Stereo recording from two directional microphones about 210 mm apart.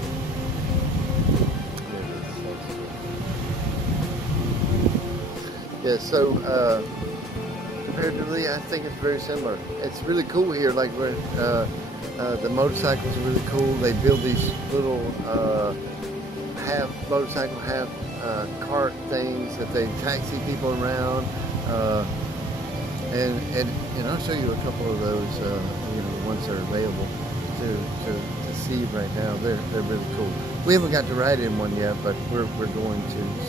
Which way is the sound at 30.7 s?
15° right (ahead or behind).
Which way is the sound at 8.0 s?
15° right (ahead or behind).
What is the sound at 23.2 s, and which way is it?
Speech, 15° right (ahead or behind).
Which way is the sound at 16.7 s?
15° right (ahead or behind).